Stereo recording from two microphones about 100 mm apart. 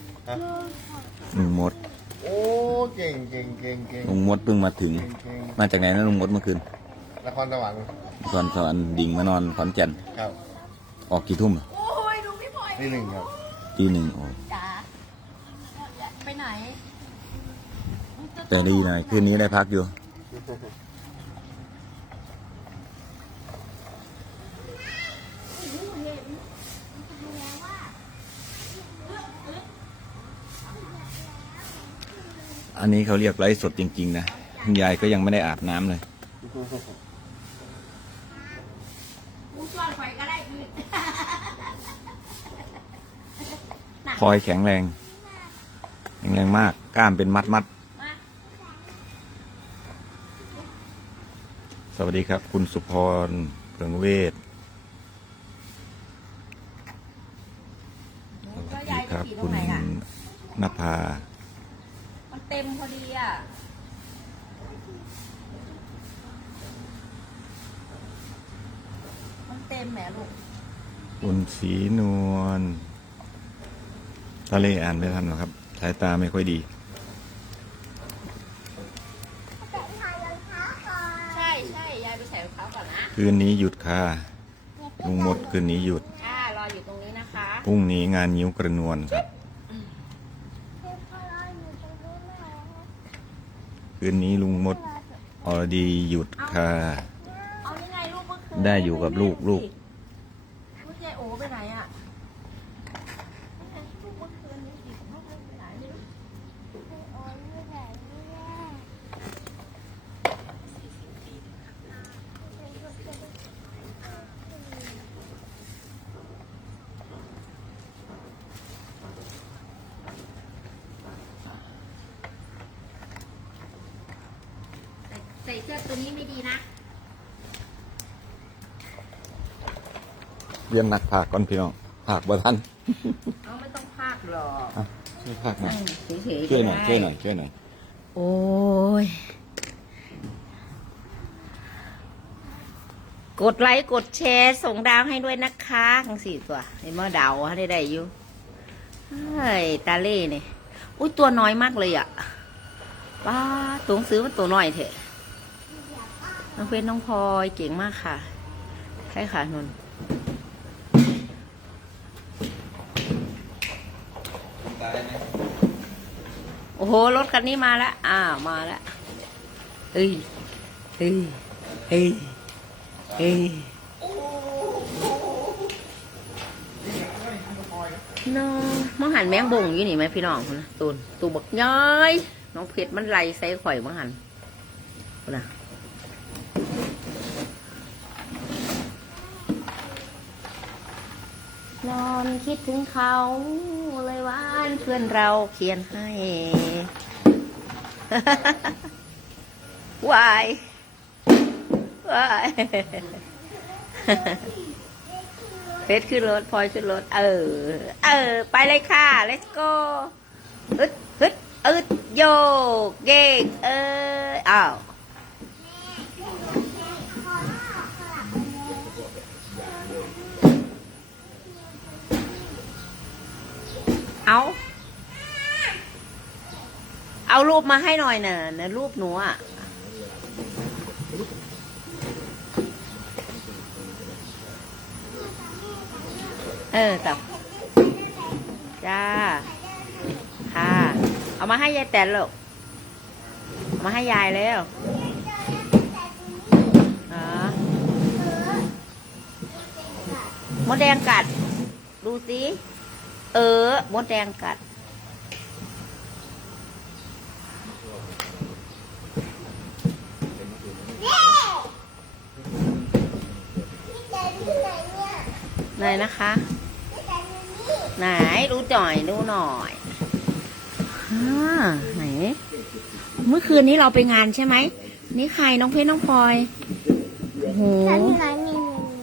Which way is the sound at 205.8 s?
15° right (ahead or behind).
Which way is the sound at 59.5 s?
35° right (ahead or behind).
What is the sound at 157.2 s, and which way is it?
Speech, 5° left (ahead or behind).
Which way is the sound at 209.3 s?
20° right (ahead or behind).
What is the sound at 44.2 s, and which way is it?
Speech, 10° right (ahead or behind).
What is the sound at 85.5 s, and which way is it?
Speech, 10° right (ahead or behind).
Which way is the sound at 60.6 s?
15° right (ahead or behind).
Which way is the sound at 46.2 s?
25° right (ahead or behind).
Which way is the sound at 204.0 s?
20° right (ahead or behind).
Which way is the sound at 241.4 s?
5° right (ahead or behind).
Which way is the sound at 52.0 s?
5° right (ahead or behind).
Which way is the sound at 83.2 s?
5° right (ahead or behind).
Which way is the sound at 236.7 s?
10° right (ahead or behind).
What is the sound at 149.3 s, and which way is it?
A woman's voice, 10° left (ahead or behind).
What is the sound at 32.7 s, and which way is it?
Speech, 20° right (ahead or behind).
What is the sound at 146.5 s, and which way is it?
Speech, 35° left (ahead or behind).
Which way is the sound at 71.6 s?
10° right (ahead or behind).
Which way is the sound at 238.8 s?
Centre (ahead or behind).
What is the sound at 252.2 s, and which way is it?
Speech, 15° right (ahead or behind).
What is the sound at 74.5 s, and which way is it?
Speech, 5° right (ahead or behind).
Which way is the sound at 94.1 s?
10° right (ahead or behind).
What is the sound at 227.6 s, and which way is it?
A woman's voice, 15° right (ahead or behind).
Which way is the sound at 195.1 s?
25° right (ahead or behind).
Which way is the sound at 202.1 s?
20° right (ahead or behind).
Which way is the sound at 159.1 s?
5° left (ahead or behind).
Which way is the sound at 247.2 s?
Centre (ahead or behind).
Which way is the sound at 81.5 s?
45° right (ahead or behind).